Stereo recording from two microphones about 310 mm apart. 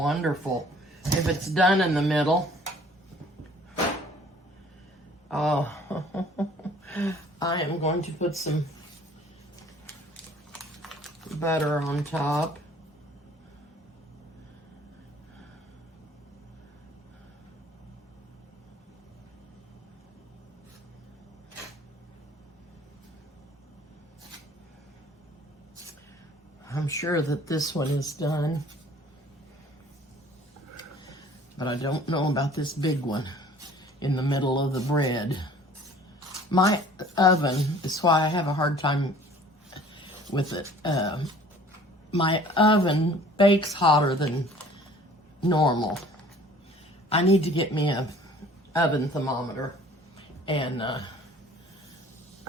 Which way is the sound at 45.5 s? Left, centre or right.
Centre.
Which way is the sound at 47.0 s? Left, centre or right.
Centre.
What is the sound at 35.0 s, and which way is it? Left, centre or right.
Speech, centre.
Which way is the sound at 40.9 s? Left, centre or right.
Centre.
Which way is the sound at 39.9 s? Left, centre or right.
Centre.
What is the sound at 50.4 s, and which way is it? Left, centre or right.
Speech, centre.